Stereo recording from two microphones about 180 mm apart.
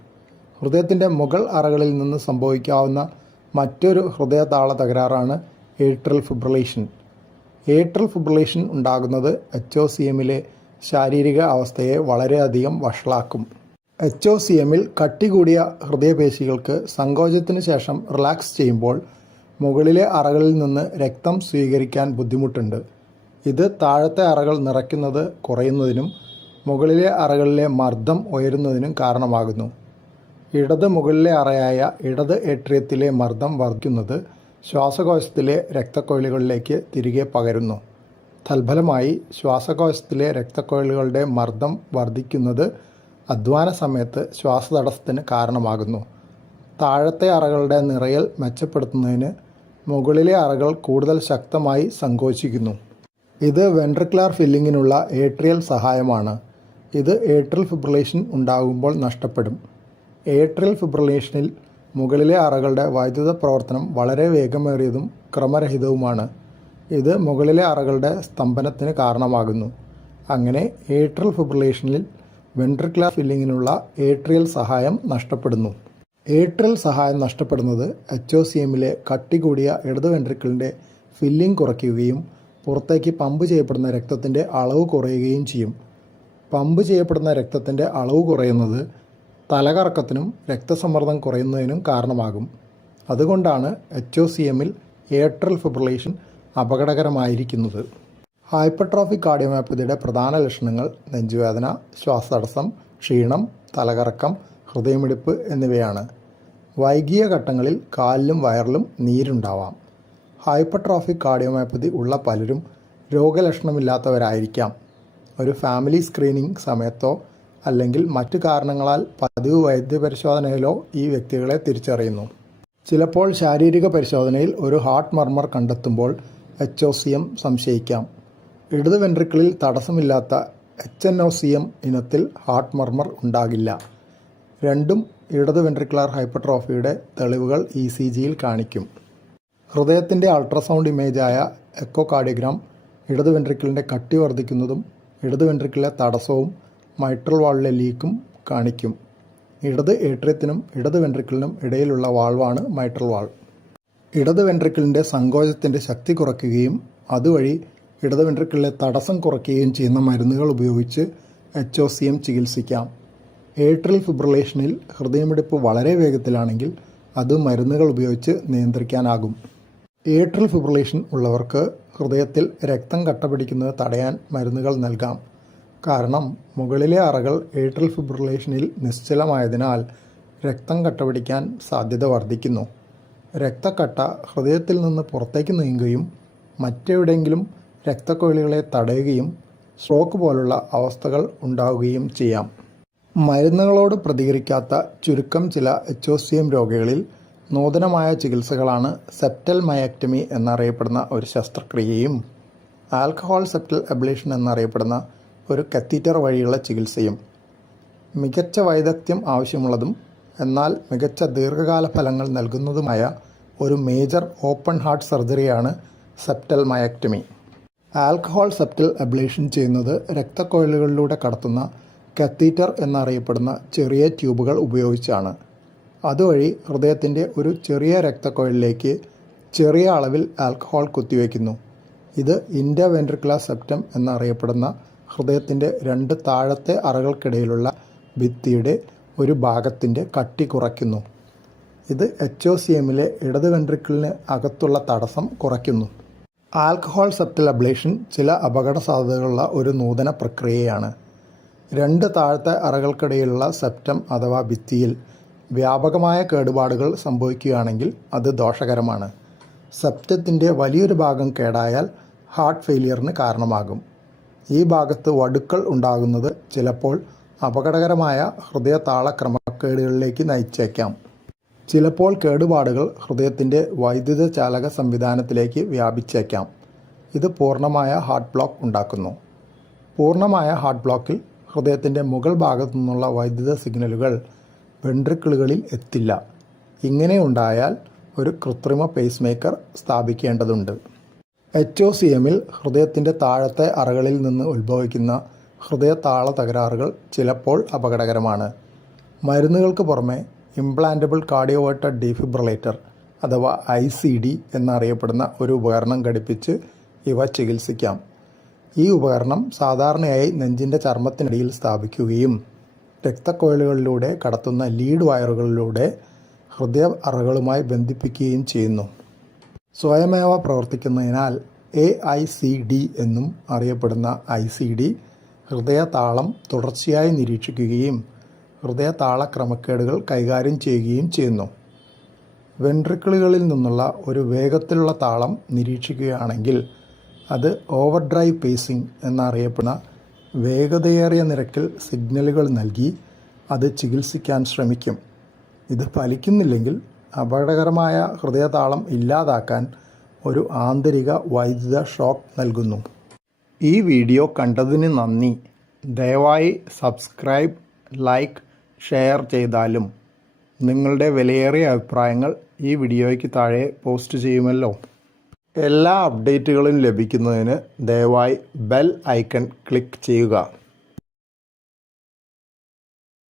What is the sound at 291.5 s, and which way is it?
A man's voice, 25° right (ahead or behind).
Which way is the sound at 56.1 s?
30° right (ahead or behind).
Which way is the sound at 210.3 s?
20° right (ahead or behind).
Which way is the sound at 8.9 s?
20° right (ahead or behind).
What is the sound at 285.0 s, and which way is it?
A man's voice, 15° right (ahead or behind).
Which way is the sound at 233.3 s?
20° right (ahead or behind).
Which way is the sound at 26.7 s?
10° right (ahead or behind).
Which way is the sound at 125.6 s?
20° right (ahead or behind).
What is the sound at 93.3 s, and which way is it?
Speech, 15° right (ahead or behind).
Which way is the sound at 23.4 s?
5° right (ahead or behind).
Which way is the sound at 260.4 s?
15° right (ahead or behind).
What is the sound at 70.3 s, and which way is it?
Speech, 10° right (ahead or behind).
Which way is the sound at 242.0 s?
15° right (ahead or behind).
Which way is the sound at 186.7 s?
10° right (ahead or behind).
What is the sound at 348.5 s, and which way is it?
Speech, 15° right (ahead or behind).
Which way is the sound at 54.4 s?
50° right (ahead or behind).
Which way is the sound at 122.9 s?
25° right (ahead or behind).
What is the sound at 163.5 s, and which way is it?
Speech, 15° right (ahead or behind).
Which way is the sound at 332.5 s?
20° right (ahead or behind).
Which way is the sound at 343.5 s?
15° right (ahead or behind).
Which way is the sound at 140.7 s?
25° right (ahead or behind).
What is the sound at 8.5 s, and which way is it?
A man's voice, 30° right (ahead or behind).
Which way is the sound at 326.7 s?
15° right (ahead or behind).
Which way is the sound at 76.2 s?
25° right (ahead or behind).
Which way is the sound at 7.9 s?
20° right (ahead or behind).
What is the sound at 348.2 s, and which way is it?
Speech, 35° right (ahead or behind).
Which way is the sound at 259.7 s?
40° right (ahead or behind).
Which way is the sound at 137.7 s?
40° right (ahead or behind).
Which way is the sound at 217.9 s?
20° right (ahead or behind).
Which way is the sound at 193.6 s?
30° right (ahead or behind).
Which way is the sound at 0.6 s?
20° right (ahead or behind).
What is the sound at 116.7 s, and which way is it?
Speech, 15° right (ahead or behind).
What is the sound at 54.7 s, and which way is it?
Speech, 25° right (ahead or behind).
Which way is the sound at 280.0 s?
20° right (ahead or behind).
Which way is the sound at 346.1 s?
15° right (ahead or behind).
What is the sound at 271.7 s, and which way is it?
Speech, 20° right (ahead or behind).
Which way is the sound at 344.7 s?
35° right (ahead or behind).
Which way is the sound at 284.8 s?
25° right (ahead or behind).